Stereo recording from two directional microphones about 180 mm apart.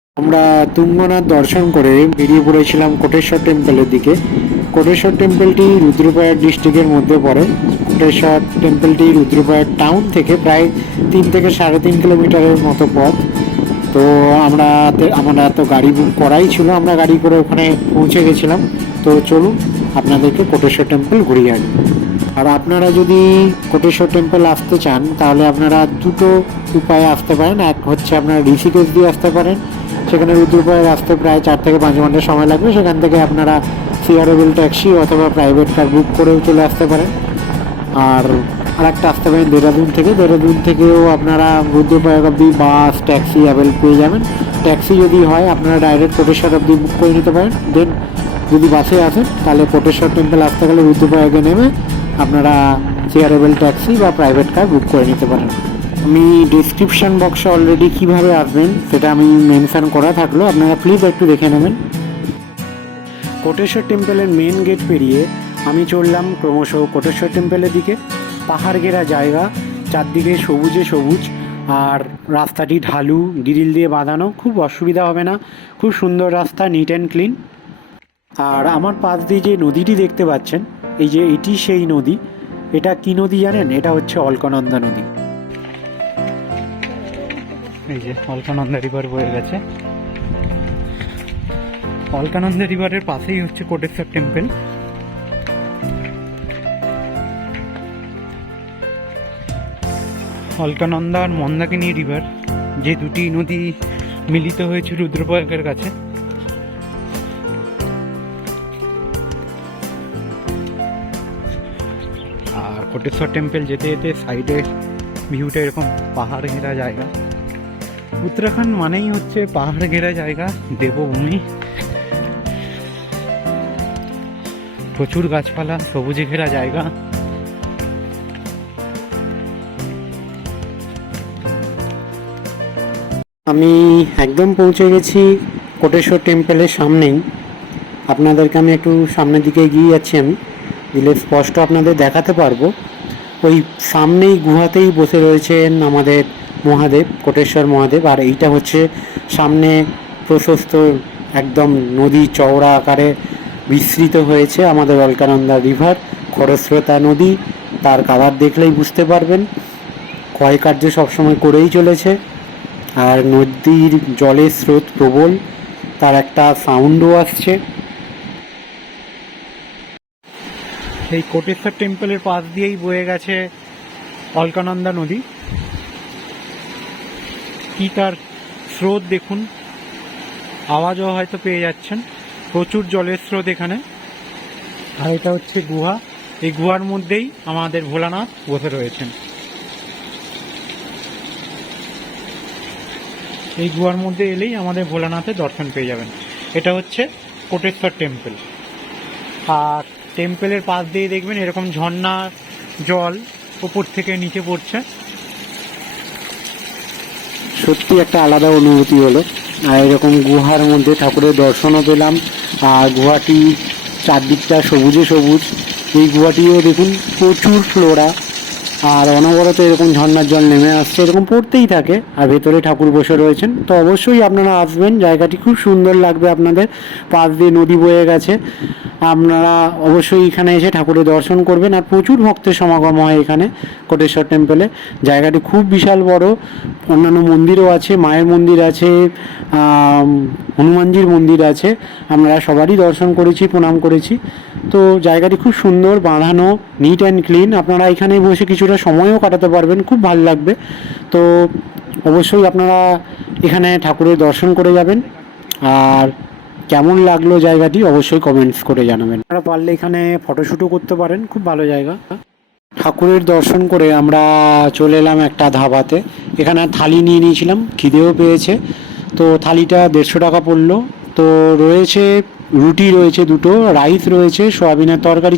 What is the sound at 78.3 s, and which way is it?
Speech, 50° left (ahead or behind).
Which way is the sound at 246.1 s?
40° left (ahead or behind).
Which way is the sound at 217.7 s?
45° left (ahead or behind).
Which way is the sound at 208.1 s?
50° left (ahead or behind).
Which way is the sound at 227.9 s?
35° left (ahead or behind).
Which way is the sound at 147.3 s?
35° left (ahead or behind).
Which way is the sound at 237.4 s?
35° left (ahead or behind).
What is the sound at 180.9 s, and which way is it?
A man's voice, centre (ahead or behind).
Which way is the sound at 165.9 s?
40° left (ahead or behind).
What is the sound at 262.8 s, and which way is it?
A man's voice, 50° left (ahead or behind).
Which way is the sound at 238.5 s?
30° left (ahead or behind).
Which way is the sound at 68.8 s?
40° left (ahead or behind).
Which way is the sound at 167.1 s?
25° left (ahead or behind).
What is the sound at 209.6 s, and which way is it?
A man's voice, 45° left (ahead or behind).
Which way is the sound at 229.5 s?
45° left (ahead or behind).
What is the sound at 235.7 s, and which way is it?
A man's voice, 30° left (ahead or behind).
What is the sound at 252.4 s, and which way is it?
A man's voice, 35° left (ahead or behind).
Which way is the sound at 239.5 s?
50° left (ahead or behind).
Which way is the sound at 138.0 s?
35° left (ahead or behind).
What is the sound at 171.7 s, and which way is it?
A man's voice, 10° left (ahead or behind).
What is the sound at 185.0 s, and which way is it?
Speech, 25° left (ahead or behind).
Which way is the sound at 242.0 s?
45° left (ahead or behind).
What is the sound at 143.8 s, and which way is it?
Speech, 40° left (ahead or behind).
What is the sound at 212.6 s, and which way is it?
A man's voice, 45° left (ahead or behind).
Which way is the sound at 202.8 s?
10° right (ahead or behind).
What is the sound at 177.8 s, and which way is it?
A man's voice, 5° right (ahead or behind).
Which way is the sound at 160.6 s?
35° left (ahead or behind).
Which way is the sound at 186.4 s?
Centre (ahead or behind).